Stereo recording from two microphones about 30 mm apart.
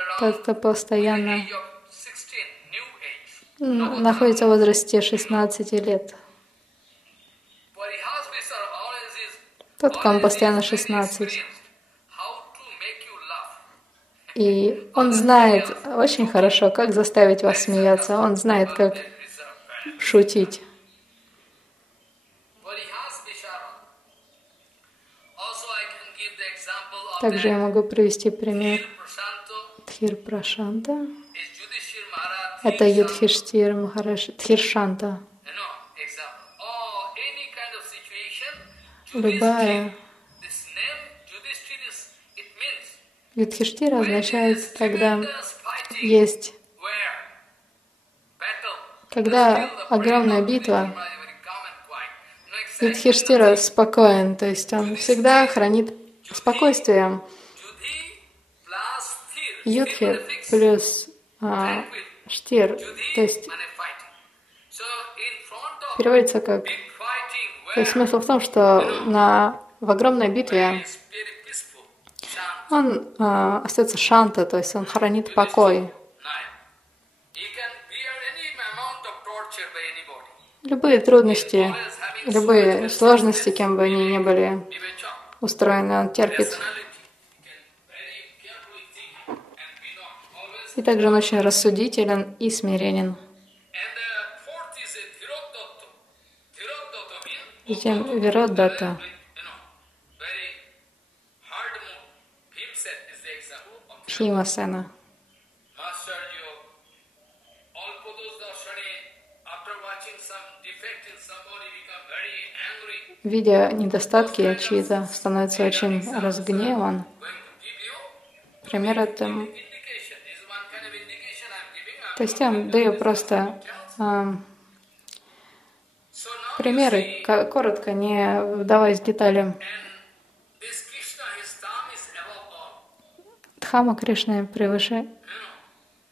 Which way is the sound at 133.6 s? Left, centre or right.
Centre.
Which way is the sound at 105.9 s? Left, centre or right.
Left.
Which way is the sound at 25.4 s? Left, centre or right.
Centre.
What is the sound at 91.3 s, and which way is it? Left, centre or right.
Speech, centre.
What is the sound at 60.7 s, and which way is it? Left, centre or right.
Speech, left.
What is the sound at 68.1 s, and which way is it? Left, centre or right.
Speech, left.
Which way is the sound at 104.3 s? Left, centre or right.
Centre.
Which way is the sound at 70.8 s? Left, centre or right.
Centre.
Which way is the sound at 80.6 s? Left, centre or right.
Left.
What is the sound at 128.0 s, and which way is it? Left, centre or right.
Speech, left.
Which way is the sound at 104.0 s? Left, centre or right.
Left.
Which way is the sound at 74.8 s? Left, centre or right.
Left.